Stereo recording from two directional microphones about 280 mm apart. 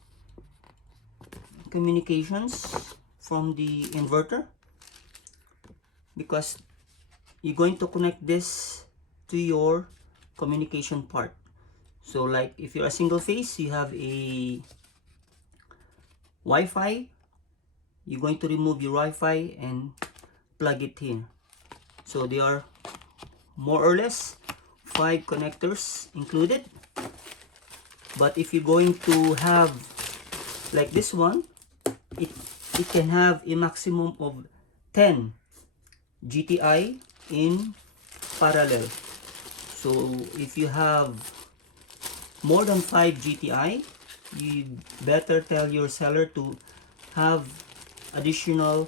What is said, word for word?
communications from the inverter, because you're going to connect this to your communication part. So like if you're a single phase, you have a Wi-Fi, you're going to remove your Wi-Fi and plug it in. So there are more or less five connectors included. But if you're going to have like this one, it it can have a maximum of ten G T I in parallel. So if you have more than five G T I, you better tell your seller to have additional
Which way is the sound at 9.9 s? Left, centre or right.
Centre.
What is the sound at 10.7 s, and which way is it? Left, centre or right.
Speech, left.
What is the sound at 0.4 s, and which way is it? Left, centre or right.
Writing, centre.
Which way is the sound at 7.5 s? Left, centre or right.
Left.